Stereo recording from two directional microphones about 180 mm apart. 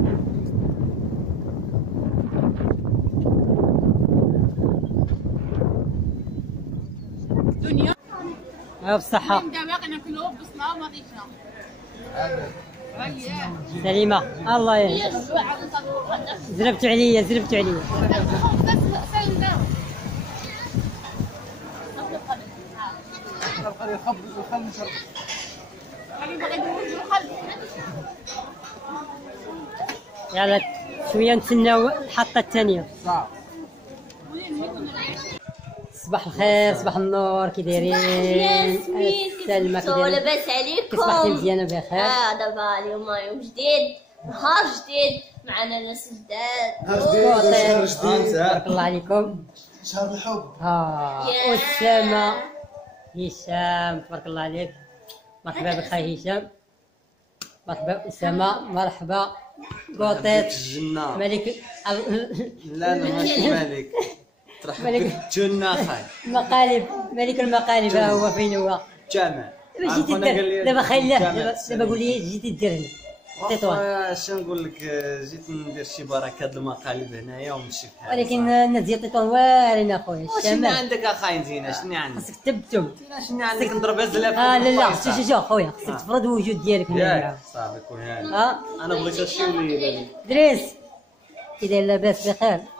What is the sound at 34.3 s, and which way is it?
Chatter, 15° right (ahead or behind).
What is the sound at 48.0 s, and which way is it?
Speech, centre (ahead or behind).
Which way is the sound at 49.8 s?
20° right (ahead or behind).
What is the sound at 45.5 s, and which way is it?
A woman's voice, 15° left (ahead or behind).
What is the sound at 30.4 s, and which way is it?
A woman's voice, centre (ahead or behind).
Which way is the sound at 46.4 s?
Centre (ahead or behind).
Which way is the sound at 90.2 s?
Centre (ahead or behind).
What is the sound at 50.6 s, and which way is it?
Speech, 5° right (ahead or behind).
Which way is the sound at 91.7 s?
5° right (ahead or behind).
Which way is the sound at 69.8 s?
Centre (ahead or behind).